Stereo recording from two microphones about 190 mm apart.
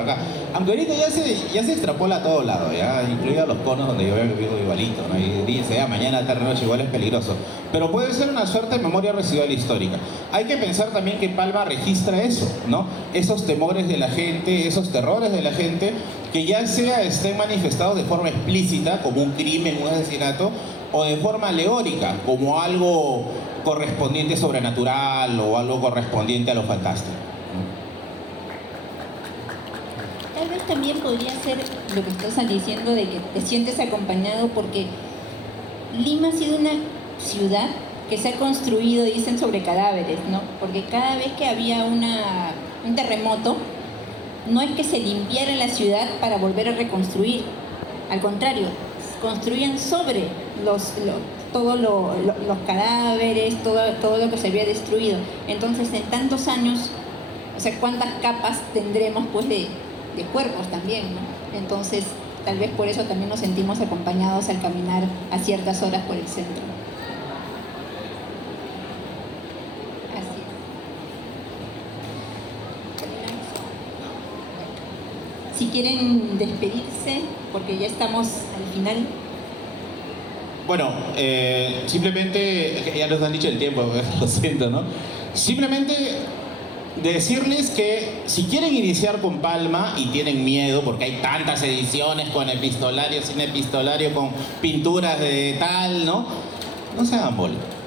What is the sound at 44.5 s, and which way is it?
A woman's voice, 70° right (ahead or behind).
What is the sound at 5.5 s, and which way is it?
A man's voice, 70° right (ahead or behind).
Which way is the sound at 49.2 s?
65° right (ahead or behind).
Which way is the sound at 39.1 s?
65° right (ahead or behind).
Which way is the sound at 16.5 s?
75° right (ahead or behind).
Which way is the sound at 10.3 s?
70° right (ahead or behind).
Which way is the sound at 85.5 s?
75° right (ahead or behind).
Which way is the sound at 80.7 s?
70° right (ahead or behind).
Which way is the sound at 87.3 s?
70° right (ahead or behind).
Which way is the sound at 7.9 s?
70° right (ahead or behind).